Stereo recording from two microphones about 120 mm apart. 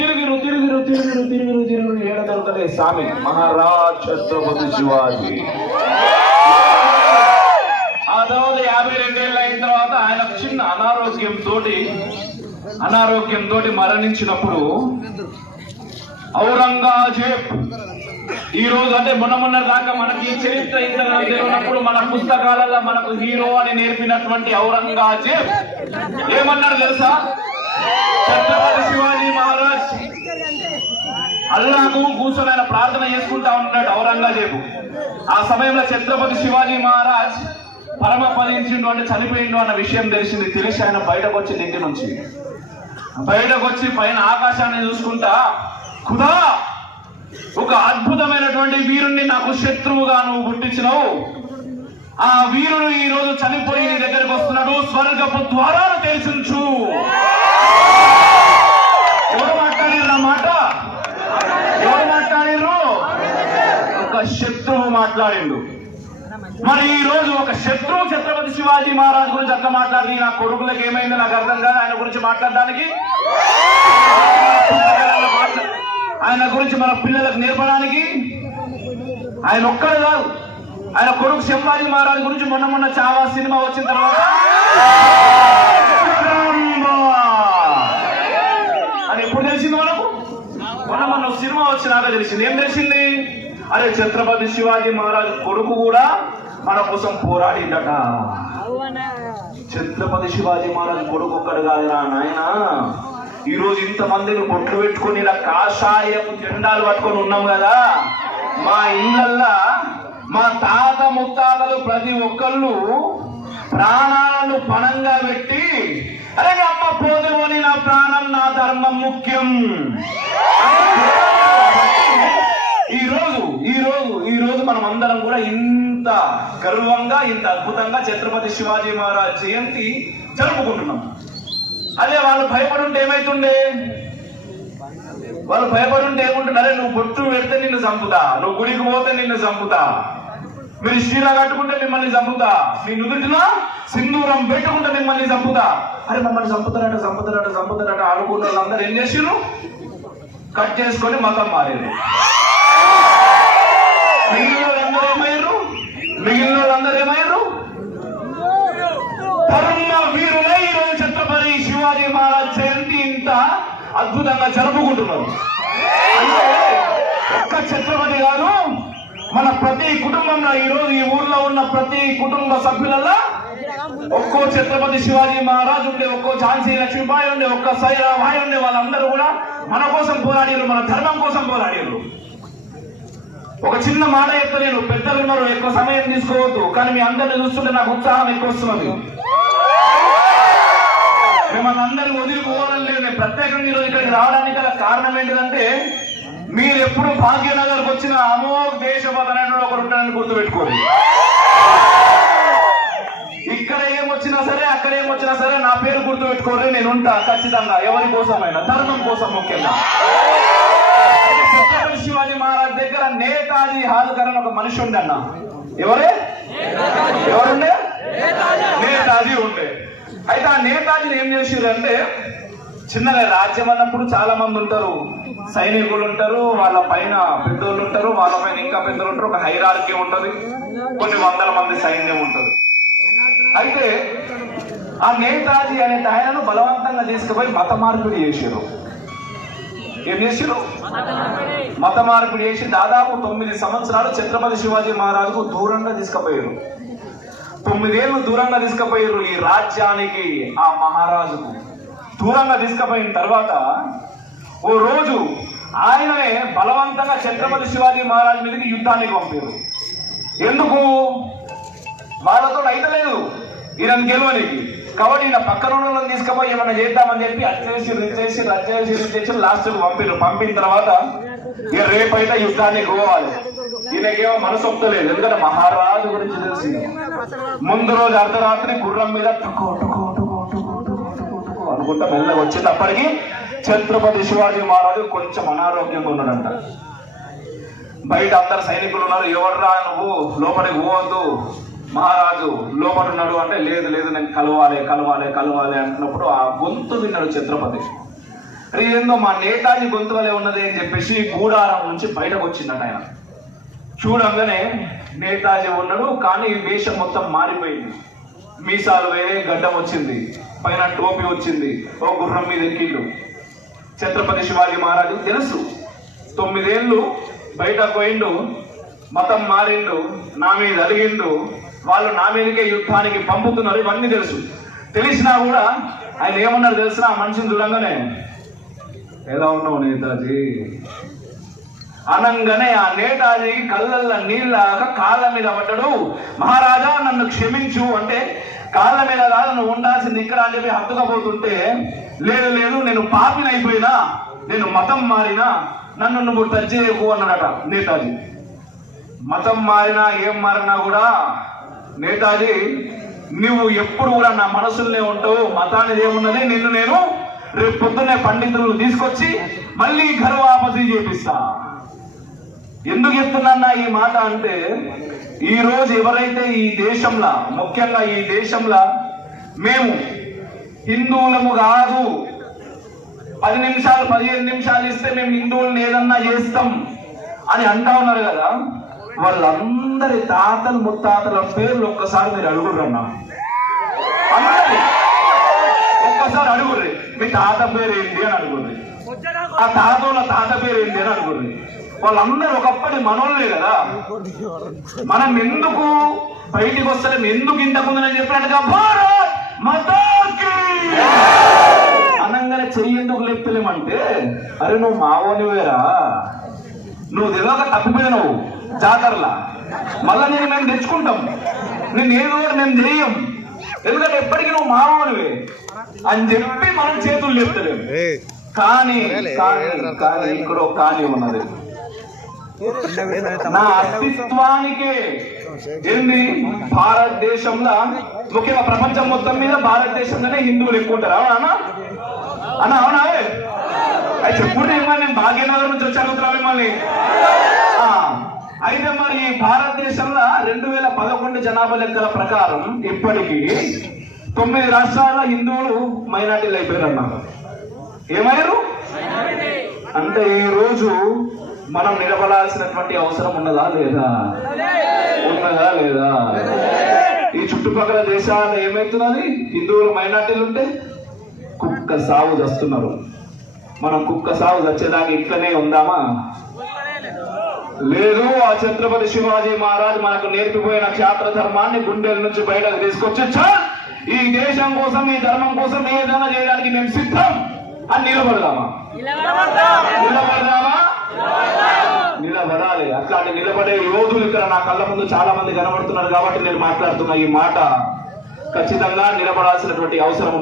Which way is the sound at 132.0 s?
30° right (ahead or behind).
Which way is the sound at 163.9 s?
30° right (ahead or behind).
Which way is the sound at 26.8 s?
40° right (ahead or behind).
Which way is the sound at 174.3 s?
25° right (ahead or behind).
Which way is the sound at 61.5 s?
20° right (ahead or behind).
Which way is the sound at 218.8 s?
25° right (ahead or behind).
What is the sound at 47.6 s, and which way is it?
A man's voice, 30° right (ahead or behind).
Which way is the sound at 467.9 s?
30° right (ahead or behind).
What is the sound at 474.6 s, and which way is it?
A man's voice, 35° right (ahead or behind).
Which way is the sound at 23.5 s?
40° right (ahead or behind).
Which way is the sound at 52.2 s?
30° right (ahead or behind).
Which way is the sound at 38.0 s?
40° right (ahead or behind).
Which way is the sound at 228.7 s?
25° right (ahead or behind).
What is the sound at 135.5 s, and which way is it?
A man's voice, 30° right (ahead or behind).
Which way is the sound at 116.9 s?
30° right (ahead or behind).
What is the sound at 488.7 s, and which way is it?
A man's voice, 30° right (ahead or behind).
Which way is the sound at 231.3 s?
25° right (ahead or behind).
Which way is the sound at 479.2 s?
15° right (ahead or behind).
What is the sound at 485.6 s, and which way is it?
A man's voice, 30° right (ahead or behind).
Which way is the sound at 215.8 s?
30° right (ahead or behind).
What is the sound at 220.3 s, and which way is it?
A man's voice, 30° right (ahead or behind).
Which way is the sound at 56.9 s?
15° right (ahead or behind).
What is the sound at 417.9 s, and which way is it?
Speech, centre (ahead or behind).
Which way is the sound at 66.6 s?
30° right (ahead or behind).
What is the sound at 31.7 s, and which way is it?
A man's voice, 35° right (ahead or behind).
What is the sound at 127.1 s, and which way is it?
A man's voice, 30° right (ahead or behind).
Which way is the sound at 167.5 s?
25° right (ahead or behind).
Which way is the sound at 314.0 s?
25° right (ahead or behind).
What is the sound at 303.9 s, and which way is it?
A man's voice, 30° right (ahead or behind).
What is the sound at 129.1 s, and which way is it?
A man's voice, 30° right (ahead or behind).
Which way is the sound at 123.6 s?
30° right (ahead or behind).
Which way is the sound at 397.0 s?
25° right (ahead or behind).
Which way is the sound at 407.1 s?
25° right (ahead or behind).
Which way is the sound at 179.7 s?
30° right (ahead or behind).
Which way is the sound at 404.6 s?
25° right (ahead or behind).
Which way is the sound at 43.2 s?
35° right (ahead or behind).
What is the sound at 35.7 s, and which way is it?
A man's voice, 35° right (ahead or behind).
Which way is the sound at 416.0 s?
25° right (ahead or behind).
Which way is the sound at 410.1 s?
25° right (ahead or behind).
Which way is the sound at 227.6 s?
30° right (ahead or behind).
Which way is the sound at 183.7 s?
25° right (ahead or behind).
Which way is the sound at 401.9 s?
20° right (ahead or behind).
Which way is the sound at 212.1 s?
25° right (ahead or behind).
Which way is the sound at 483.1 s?
35° right (ahead or behind).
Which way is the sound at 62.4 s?
30° right (ahead or behind).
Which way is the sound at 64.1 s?
25° right (ahead or behind).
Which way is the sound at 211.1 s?
40° right (ahead or behind).